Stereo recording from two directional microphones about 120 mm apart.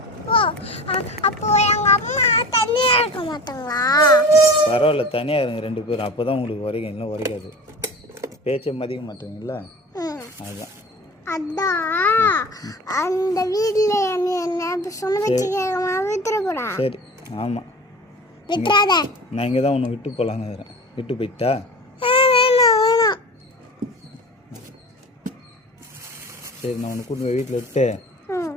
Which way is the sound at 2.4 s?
45° left (ahead or behind).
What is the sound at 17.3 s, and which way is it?
Speech, 55° left (ahead or behind).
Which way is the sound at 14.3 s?
25° left (ahead or behind).